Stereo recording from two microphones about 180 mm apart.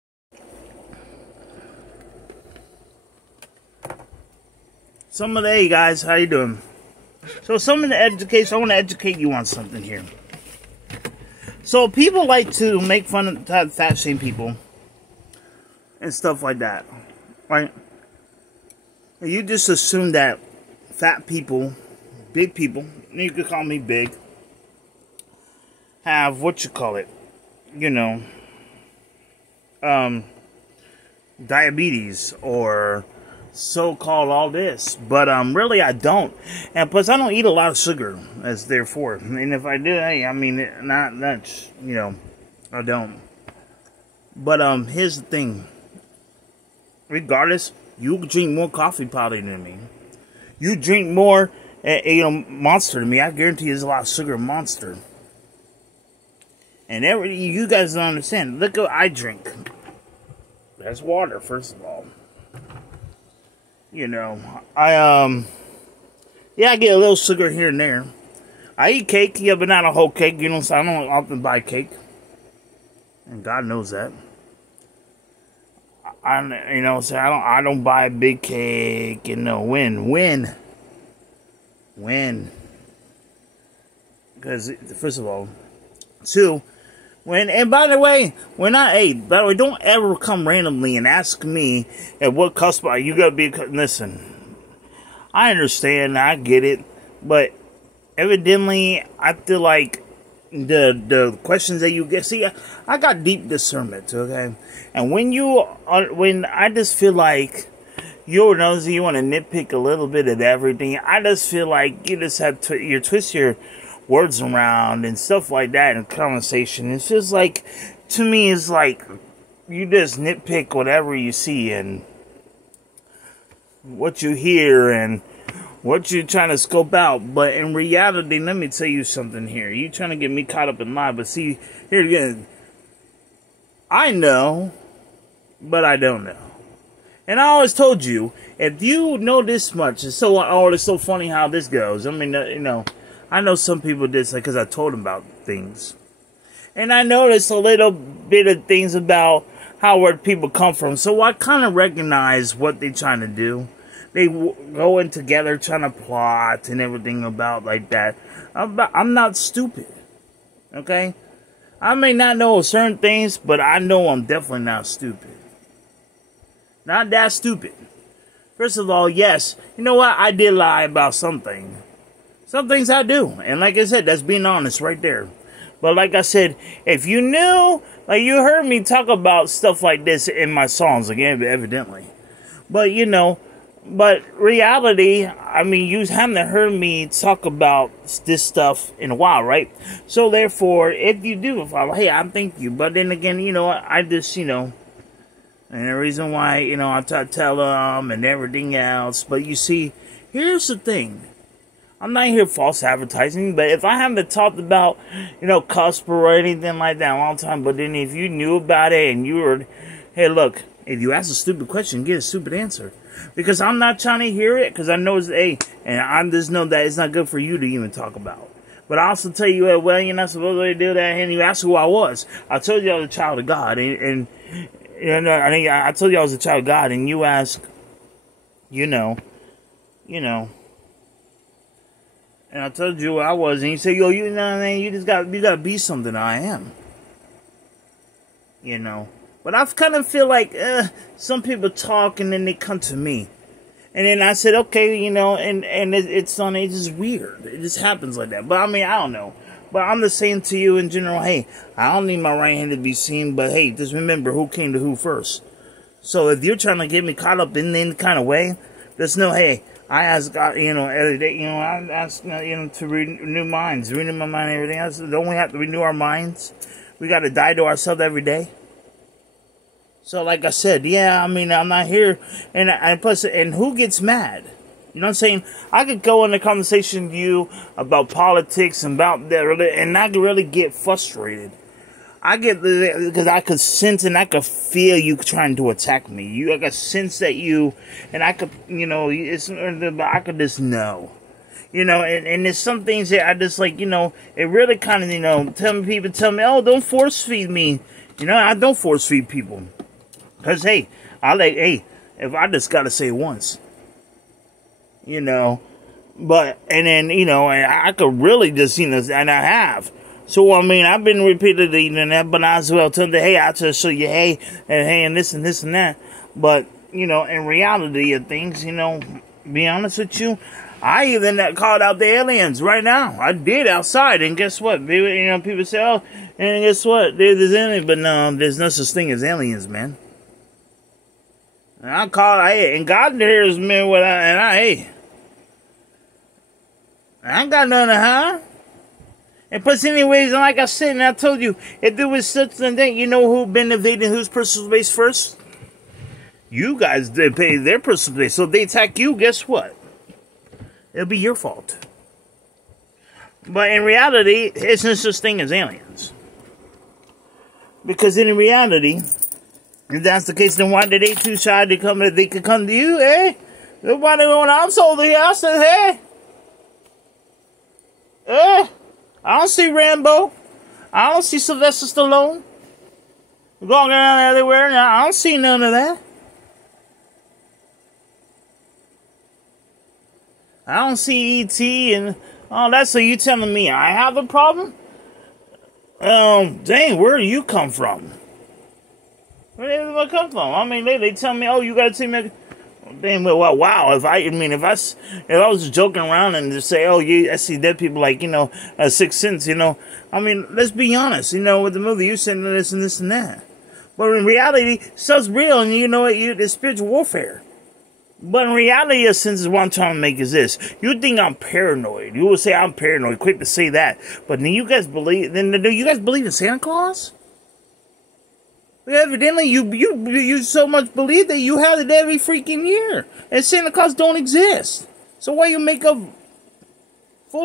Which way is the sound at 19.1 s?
15° left (ahead or behind).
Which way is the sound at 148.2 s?
60° left (ahead or behind).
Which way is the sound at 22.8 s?
55° left (ahead or behind).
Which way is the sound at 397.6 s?
50° left (ahead or behind).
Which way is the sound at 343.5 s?
20° left (ahead or behind).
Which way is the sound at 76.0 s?
40° left (ahead or behind).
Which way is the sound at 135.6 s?
15° left (ahead or behind).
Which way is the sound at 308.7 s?
35° left (ahead or behind).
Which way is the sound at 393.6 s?
55° left (ahead or behind).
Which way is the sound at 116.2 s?
30° left (ahead or behind).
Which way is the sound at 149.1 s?
45° left (ahead or behind).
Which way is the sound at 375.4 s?
20° left (ahead or behind).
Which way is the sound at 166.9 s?
15° left (ahead or behind).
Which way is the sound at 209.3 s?
50° left (ahead or behind).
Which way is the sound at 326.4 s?
30° left (ahead or behind).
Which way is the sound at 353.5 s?
5° left (ahead or behind).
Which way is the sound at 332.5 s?
15° left (ahead or behind).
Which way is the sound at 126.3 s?
30° left (ahead or behind).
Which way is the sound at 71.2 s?
20° left (ahead or behind).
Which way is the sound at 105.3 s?
40° left (ahead or behind).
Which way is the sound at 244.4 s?
55° left (ahead or behind).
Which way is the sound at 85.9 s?
15° left (ahead or behind).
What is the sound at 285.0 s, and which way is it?
Speech, 45° left (ahead or behind).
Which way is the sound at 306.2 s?
40° left (ahead or behind).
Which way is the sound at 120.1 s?
55° left (ahead or behind).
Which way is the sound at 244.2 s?
35° left (ahead or behind).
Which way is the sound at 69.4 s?
55° left (ahead or behind).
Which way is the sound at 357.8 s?
15° left (ahead or behind).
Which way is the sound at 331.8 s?
20° left (ahead or behind).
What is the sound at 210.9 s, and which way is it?
Speech, 20° left (ahead or behind).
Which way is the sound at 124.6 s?
50° left (ahead or behind).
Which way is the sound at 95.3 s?
45° left (ahead or behind).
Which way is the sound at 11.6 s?
10° left (ahead or behind).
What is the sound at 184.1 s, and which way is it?
A man's voice, 45° left (ahead or behind).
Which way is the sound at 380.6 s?
20° left (ahead or behind).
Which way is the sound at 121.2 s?
35° left (ahead or behind).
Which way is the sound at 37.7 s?
15° left (ahead or behind).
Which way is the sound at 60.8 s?
25° left (ahead or behind).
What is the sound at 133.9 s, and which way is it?
A man's voice, 20° left (ahead or behind).